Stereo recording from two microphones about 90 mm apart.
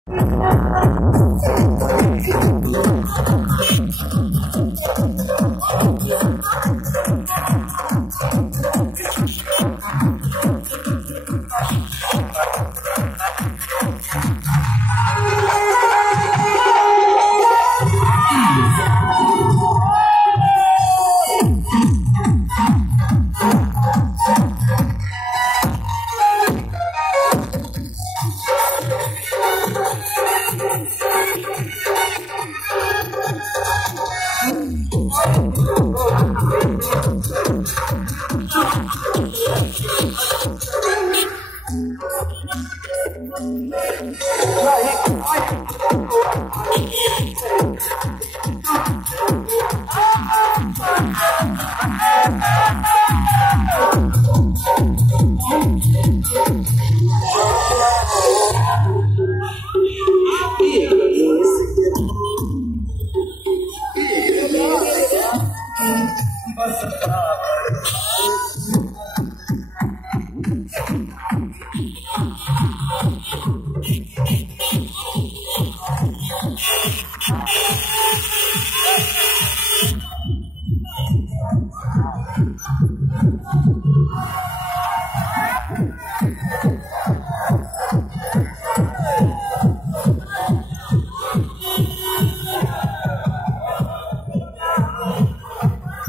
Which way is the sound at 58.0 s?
Centre (ahead or behind).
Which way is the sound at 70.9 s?
20° right (ahead or behind).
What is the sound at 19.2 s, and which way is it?
Music, centre (ahead or behind).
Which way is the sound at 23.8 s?
Centre (ahead or behind).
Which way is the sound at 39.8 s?
Centre (ahead or behind).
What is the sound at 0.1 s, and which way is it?
Music, 25° right (ahead or behind).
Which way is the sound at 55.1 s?
10° right (ahead or behind).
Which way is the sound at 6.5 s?
35° right (ahead or behind).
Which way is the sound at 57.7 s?
25° right (ahead or behind).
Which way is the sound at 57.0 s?
20° right (ahead or behind).